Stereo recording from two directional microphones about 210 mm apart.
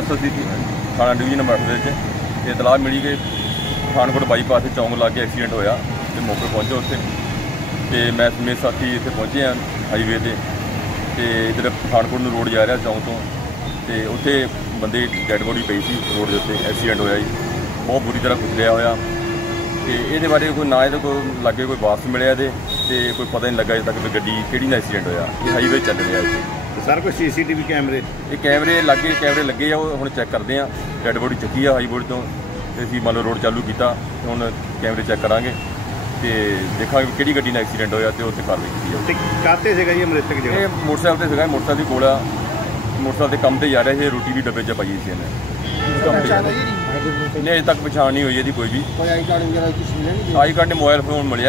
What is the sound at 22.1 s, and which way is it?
Speech, 10° left (ahead or behind).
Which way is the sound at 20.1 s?
10° left (ahead or behind).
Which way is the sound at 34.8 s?
10° left (ahead or behind).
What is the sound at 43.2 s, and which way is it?
Speech, 10° left (ahead or behind).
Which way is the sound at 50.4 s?
10° left (ahead or behind).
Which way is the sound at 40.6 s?
10° left (ahead or behind).